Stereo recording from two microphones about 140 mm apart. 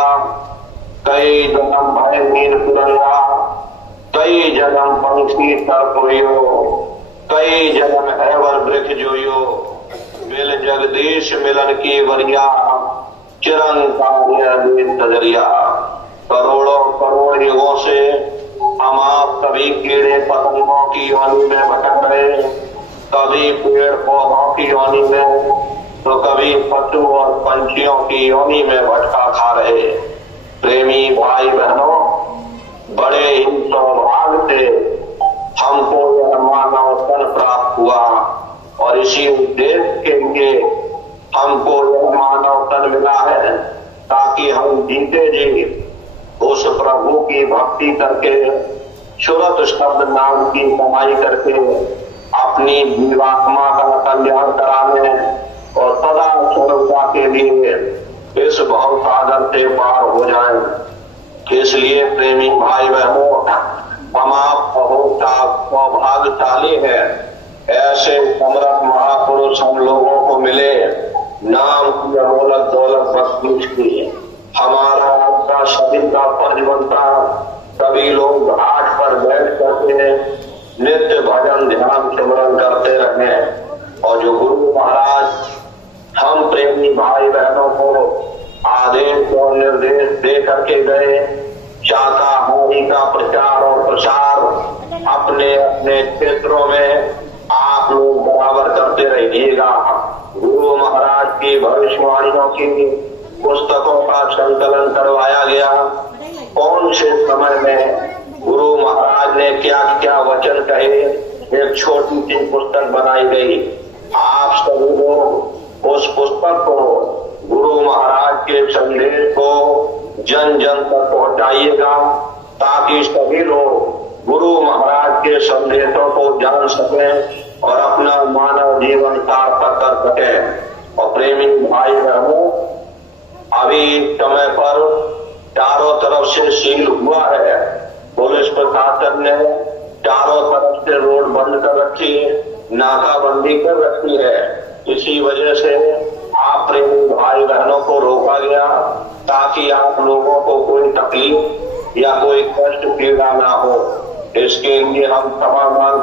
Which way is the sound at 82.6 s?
60° right (ahead or behind).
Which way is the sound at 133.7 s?
60° right (ahead or behind).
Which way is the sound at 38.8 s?
55° right (ahead or behind).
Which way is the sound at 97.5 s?
60° right (ahead or behind).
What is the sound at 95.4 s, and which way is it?
Speech, 60° right (ahead or behind).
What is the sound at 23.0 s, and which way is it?
A man's voice, 60° right (ahead or behind).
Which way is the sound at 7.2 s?
60° right (ahead or behind).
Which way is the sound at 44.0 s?
55° right (ahead or behind).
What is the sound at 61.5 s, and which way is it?
A man's voice, 50° right (ahead or behind).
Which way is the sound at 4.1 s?
65° right (ahead or behind).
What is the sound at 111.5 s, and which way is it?
A man's voice, 65° right (ahead or behind).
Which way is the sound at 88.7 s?
65° right (ahead or behind).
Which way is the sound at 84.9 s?
65° right (ahead or behind).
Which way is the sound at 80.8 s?
65° right (ahead or behind).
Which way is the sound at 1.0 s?
60° right (ahead or behind).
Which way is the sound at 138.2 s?
60° right (ahead or behind).